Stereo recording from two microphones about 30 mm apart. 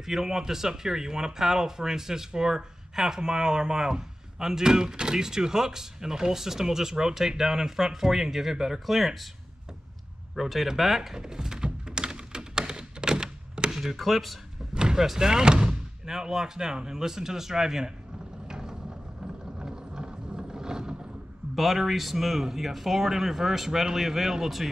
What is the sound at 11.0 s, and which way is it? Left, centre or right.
Thunk, right.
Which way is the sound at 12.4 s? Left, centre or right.
Right.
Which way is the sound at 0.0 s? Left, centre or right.
Centre.